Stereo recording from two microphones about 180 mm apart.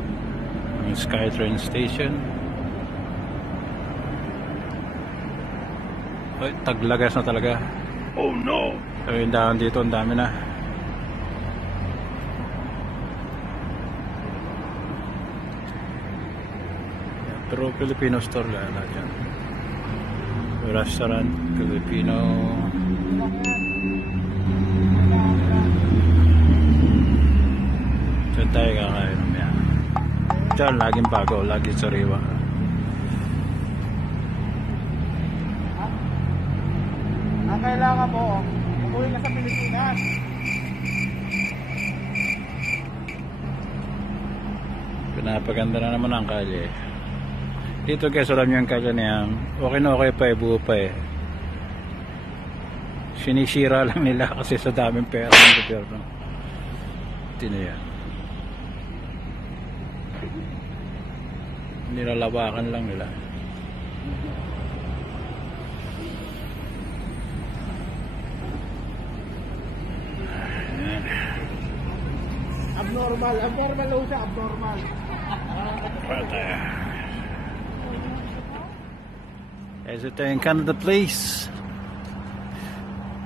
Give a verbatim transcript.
ang SkyTrain Station. Ay, Taglagas na talaga. Oh no! So yung daan dito, ang dami na. Pero Filipino store lang lahat yan. Restaurant, Filipino. Diyan tayo kakain mamaya. Diyan laging bago, laging sariwa. Ang kailangan mo, umuwi ka sa Pilipinas. Pinapaganda na naman ang kalye. Dito guys, alam nyo yung kalye niya, okay na okay pa eh, buo pa eh. Sinisira lang nila kasi sa daming pera ng gobyerno. Ito na yan. Nilalawakan lang nila. Ayan. Abnormal, abnormal lang siya, abnormal. Patay. Is it in Canada Place?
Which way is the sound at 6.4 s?
Centre (ahead or behind).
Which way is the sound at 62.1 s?
5° left (ahead or behind).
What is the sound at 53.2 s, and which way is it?
Speech, centre (ahead or behind).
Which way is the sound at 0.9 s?
Centre (ahead or behind).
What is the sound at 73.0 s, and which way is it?
Speech, 60° right (ahead or behind).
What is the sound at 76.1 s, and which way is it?
Speech, centre (ahead or behind).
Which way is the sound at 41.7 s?
Centre (ahead or behind).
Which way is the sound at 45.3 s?
Centre (ahead or behind).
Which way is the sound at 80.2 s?
Centre (ahead or behind).